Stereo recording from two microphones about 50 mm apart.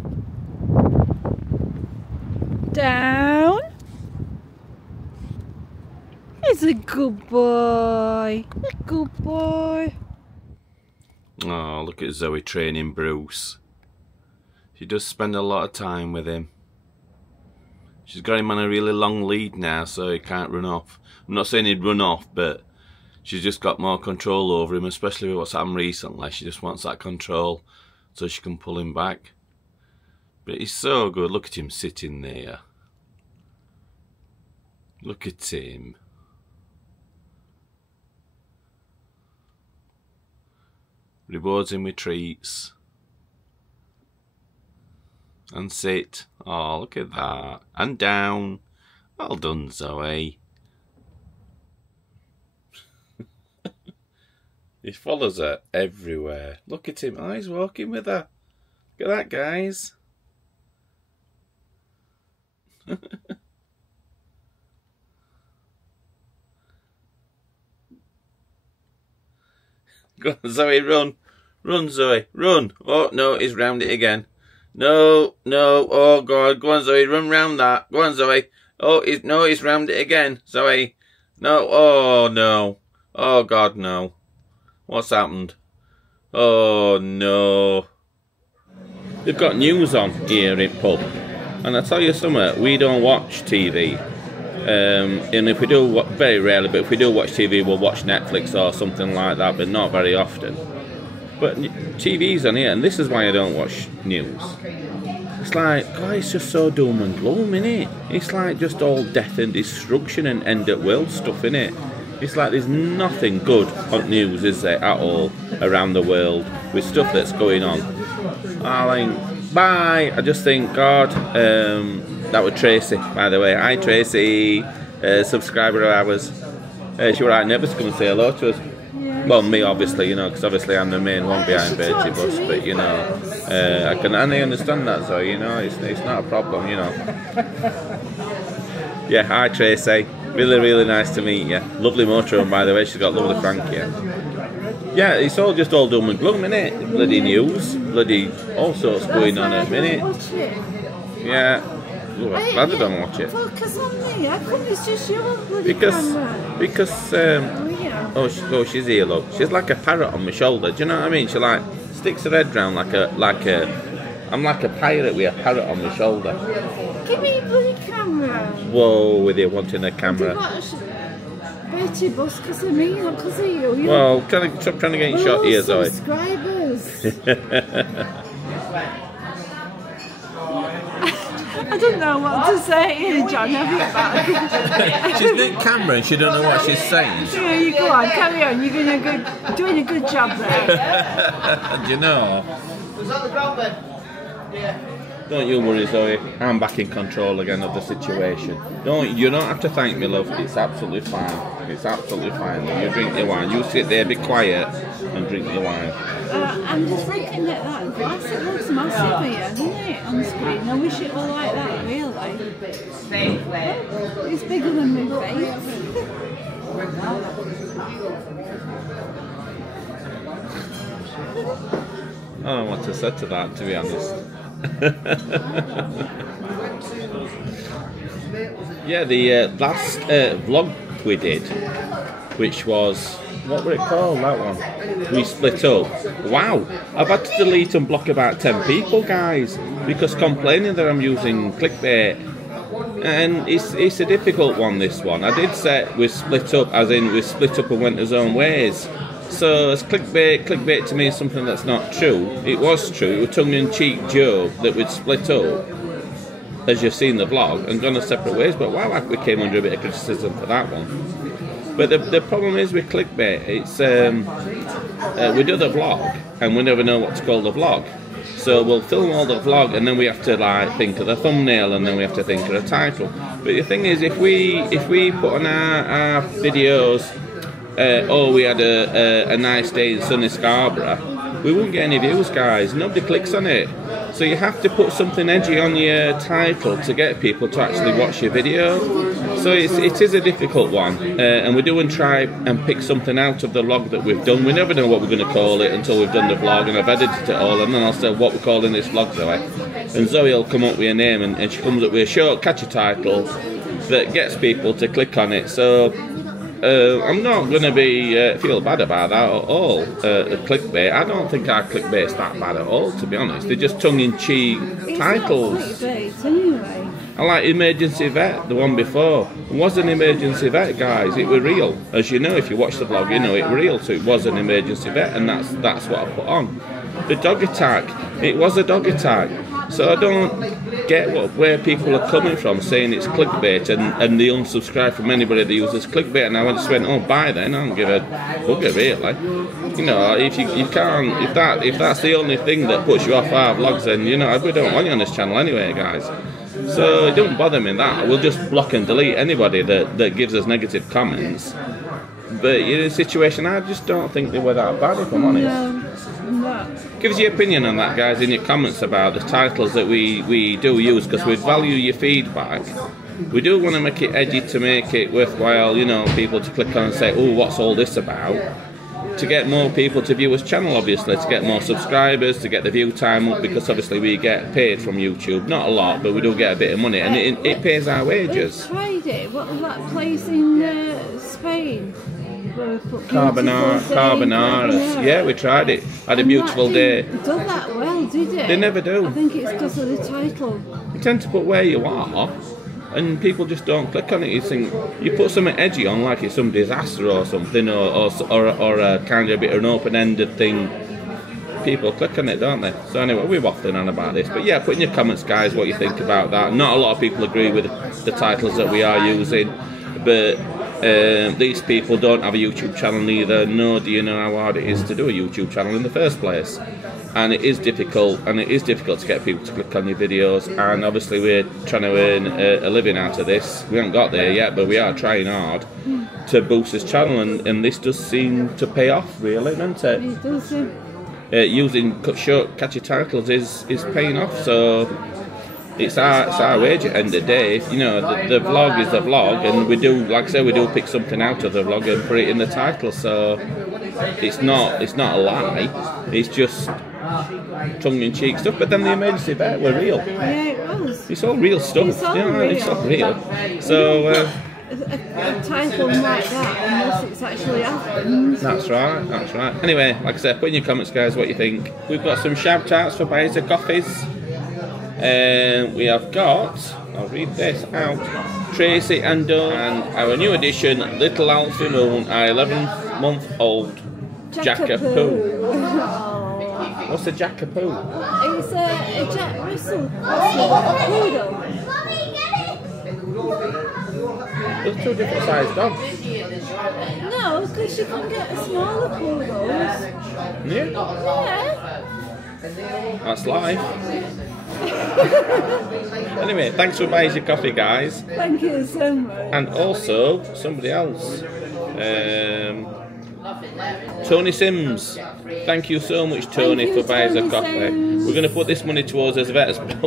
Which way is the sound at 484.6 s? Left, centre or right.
Centre.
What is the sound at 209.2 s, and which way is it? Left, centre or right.
A woman's voice, centre.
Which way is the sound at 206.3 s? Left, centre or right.
Centre.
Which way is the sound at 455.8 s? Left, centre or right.
Centre.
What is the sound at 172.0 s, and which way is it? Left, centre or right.
A woman's voice, left.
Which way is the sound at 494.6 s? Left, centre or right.
Centre.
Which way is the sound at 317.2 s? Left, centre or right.
Centre.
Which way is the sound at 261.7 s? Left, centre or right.
Centre.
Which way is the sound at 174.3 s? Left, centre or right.
Centre.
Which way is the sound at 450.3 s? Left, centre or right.
Left.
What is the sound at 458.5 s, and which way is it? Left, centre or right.
A man's voice, centre.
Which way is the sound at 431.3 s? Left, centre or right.
Centre.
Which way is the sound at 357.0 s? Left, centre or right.
Centre.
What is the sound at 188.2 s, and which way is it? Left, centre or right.
A woman's voice, centre.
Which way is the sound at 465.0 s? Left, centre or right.
Centre.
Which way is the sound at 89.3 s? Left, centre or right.
Centre.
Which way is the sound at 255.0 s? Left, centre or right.
Centre.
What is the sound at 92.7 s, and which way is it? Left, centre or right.
Speech, centre.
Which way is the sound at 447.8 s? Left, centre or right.
Centre.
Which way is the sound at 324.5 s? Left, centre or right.
Centre.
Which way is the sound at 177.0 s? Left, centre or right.
Centre.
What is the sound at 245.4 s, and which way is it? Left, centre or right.
Speech, centre.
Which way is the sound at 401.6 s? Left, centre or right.
Centre.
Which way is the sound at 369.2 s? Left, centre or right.
Centre.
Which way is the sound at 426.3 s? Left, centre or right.
Centre.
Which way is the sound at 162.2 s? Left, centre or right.
Centre.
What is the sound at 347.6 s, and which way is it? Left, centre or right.
Speech, centre.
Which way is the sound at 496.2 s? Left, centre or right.
Centre.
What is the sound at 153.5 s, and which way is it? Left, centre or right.
A woman's voice, left.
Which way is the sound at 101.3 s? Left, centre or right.
Centre.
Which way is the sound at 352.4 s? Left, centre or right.
Centre.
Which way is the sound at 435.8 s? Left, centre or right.
Centre.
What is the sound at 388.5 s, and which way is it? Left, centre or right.
Speech, centre.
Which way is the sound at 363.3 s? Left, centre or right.
Centre.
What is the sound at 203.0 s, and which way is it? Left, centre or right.
Speech, right.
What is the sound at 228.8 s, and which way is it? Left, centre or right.
Speech, centre.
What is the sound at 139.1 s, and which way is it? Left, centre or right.
Speech, centre.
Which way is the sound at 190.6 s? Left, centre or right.
Right.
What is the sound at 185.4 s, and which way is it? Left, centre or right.
Speech, right.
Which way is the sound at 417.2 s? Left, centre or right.
Centre.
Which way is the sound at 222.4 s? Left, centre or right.
Centre.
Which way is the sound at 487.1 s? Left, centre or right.
Left.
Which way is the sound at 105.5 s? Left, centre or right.
Centre.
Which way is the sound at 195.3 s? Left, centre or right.
Centre.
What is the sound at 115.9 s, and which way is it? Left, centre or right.
Speech, centre.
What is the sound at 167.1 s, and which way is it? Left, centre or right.
A woman's voice, left.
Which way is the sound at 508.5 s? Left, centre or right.
Centre.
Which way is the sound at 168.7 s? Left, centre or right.
Centre.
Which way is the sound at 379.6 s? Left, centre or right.
Centre.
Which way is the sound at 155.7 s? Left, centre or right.
Centre.